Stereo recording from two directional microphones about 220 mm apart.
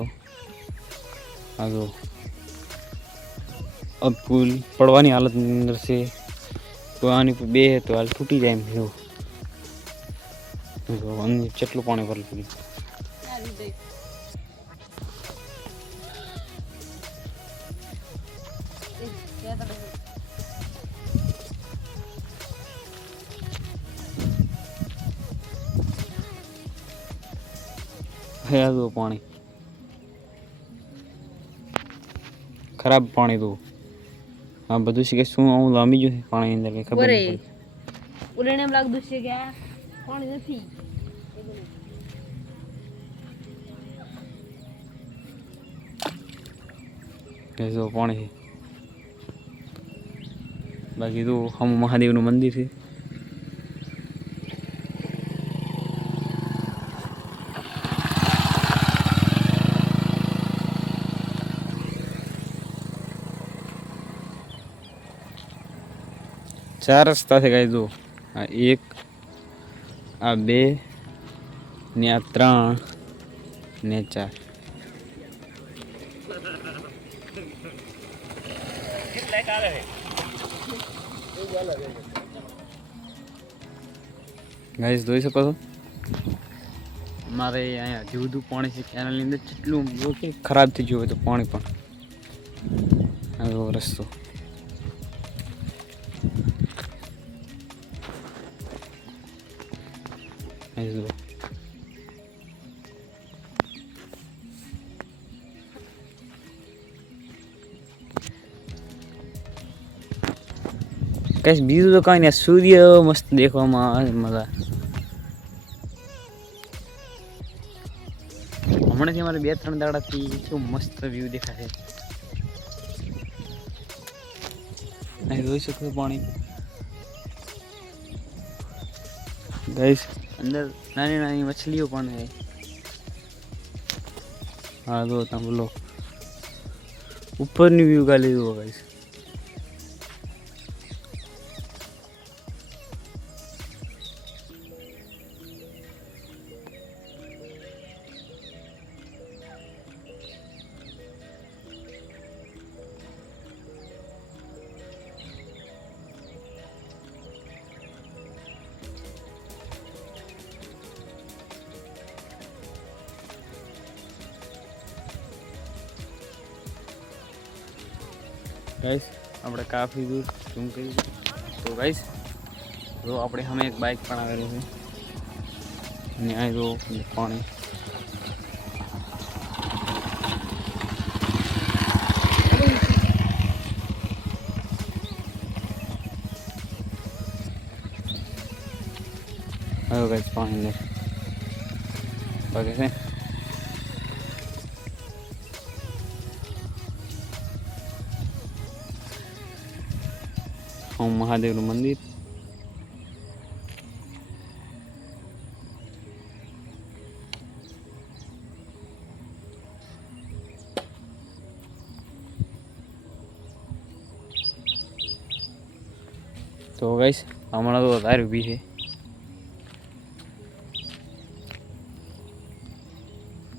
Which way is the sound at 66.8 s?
15° right (ahead or behind).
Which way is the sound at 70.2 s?
Centre (ahead or behind).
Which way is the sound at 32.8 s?
15° right (ahead or behind).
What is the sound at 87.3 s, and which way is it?
Speech, 10° right (ahead or behind).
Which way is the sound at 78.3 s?
45° right (ahead or behind).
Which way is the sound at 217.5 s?
10° right (ahead or behind).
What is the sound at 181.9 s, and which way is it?
Vehicle, 15° left (ahead or behind).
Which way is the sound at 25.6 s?
Centre (ahead or behind).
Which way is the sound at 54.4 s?
45° left (ahead or behind).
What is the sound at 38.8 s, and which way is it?
Speech, 30° left (ahead or behind).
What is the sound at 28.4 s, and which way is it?
Speech, 5° right (ahead or behind).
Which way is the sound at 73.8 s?
5° right (ahead or behind).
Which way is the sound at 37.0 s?
50° left (ahead or behind).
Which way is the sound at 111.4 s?
15° right (ahead or behind).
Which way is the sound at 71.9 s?
25° right (ahead or behind).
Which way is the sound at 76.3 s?
50° right (ahead or behind).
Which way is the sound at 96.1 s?
Centre (ahead or behind).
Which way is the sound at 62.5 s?
20° right (ahead or behind).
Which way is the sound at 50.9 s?
Centre (ahead or behind).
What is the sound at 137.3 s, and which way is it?
Speech, centre (ahead or behind).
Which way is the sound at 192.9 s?
55° left (ahead or behind).